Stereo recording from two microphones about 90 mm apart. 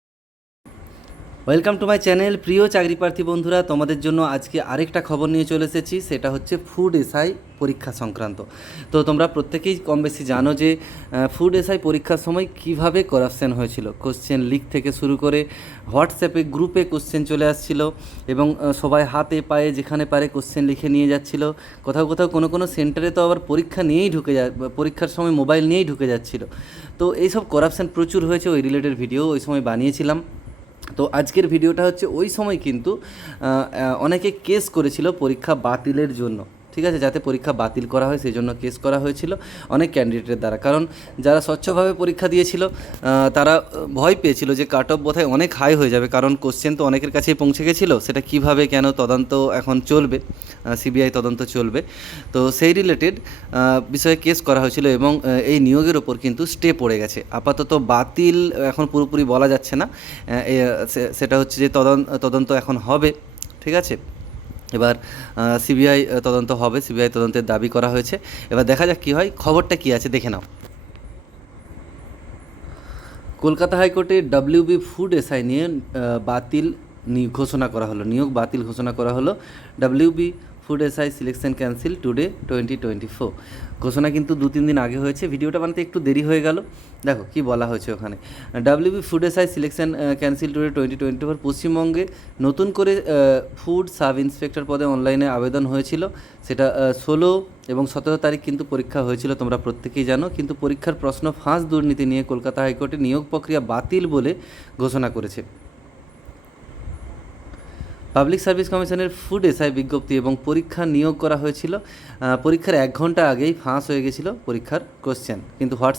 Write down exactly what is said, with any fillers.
Welcome to my channel. প্রিয় চাকরি প্রার্থী বন্ধুরা, তোমাদের জন্য আজকে আরেকটা খবর নিয়ে চলে এসেছি। সেটা হচ্ছে ফুড এসআই পরীক্ষা সংক্রান্ত। তো তোমরা প্রত্যেকেই কম বেশি জানো যে ফুড এসআই পরীক্ষার সময় কিভাবে করাপশান হয়েছিল। কোশ্চেন লিক থেকে শুরু করে হোয়াটসঅ্যাপে গ্রুপে কোশ্চেন চলে আসছিল এবং সবাই হাতে পায়ে যেখানে পারে কোশ্চেন লিখে নিয়ে যাচ্ছিল। কোথাও কোথাও কোনো কোনো সেন্টারে তো আবার পরীক্ষা নিয়েই ঢুকে যা পরীক্ষার সময় মোবাইল নিয়েই ঢুকে যাচ্ছিল। তো এইসব করাপশান প্রচুর হয়েছে। ওই রিলেটেড ভিডিও ওই সময় বানিয়েছিলাম। তো আজকের ভিডিওটা হচ্ছে ওই সময় কিন্তু অনেকে কেস করেছিল পরীক্ষা বাতিলের জন্য, ঠিক আছে, যাতে পরীক্ষা বাতিল করা হয় সেই জন্য কেস করা হয়েছিল অনেক ক্যান্ডিডেটের দ্বারা। কারণ যারা স্বচ্ছভাবে পরীক্ষা দিয়েছিল তারা ভয় পেয়েছিল যে কাট অফ বোধহয় অনেক হাই হয়ে যাবে, কারণ কোশ্চেন তো অনেকের কাছেই পৌঁছে গেছিলো। সেটা কিভাবে কেন তদন্ত এখন চলবে, সিবিআই তদন্ত চলবে। তো সেই রিলেটেড বিষয়ে কেস করা হয়েছিল এবং এই নিয়োগের ওপর কিন্তু স্টে পড়ে গেছে। আপাতত বাতিল এখন পুরোপুরি বলা যাচ্ছে না, সেটা হচ্ছে যে তদন্ত তদন্ত এখন হবে, ঠিক আছে। এবার সিবিআই তদন্ত হবে, সিবিআই তদন্তের দাবি করা হয়েছে। এবার দেখা যাক কী হয়। খবরটা কী আছে দেখে নাও। কলকাতা হাইকোর্টে ডাব্লিউবি ফুড এসআই নিয়ে বাতিল ঘোষণা করা হলো, নিয়োগ বাতিল ঘোষণা করা হলো। WB food SI selection cancel today twenty twenty four ঘোষণা কিন্তু দু তিন দিন আগে হয়েছে। ভিডিওটা বানাতে একটু দেরি হয়ে গেল। দেখো কি বলা হয়েছে ওখানে। WB food SI selection cancel today twenty twenty four পশ্চিমবঙ্গে নতুন করে ফুড সাব ইন্সপেক্টর পদে অনলাইনে আবেদন হয়েছিল। সেটা ষোলো এবং সতেরো তারিখ কিন্তু পরীক্ষা হয়েছিল, তোমরা প্রত্যেকেই জানো। কিন্তু পরীক্ষার প্রশ্ন ফাঁস দুর্নীতি নিয়ে কলকাতা হাইকোর্টে নিয়োগ প্রক্রিয়া বাতিল বলে ঘোষণা করেছে। পাবলিক সার্ভিস কমিশনের ফুড এসআই বিজ্ঞপ্তি এবং পরীক্ষা নিয়োগ করা হয়েছিল। পরীক্ষার এক ঘন্টা আগেই ফাঁস হয়ে গেছিলো পরীক্ষার কোশ্চেন, কিন্তু হোয়াটস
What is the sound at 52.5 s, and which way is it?
Speech, 20° right (ahead or behind).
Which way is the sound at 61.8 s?
35° right (ahead or behind).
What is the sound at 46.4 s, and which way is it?
Speech, 10° right (ahead or behind).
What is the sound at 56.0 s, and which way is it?
Speech, centre (ahead or behind).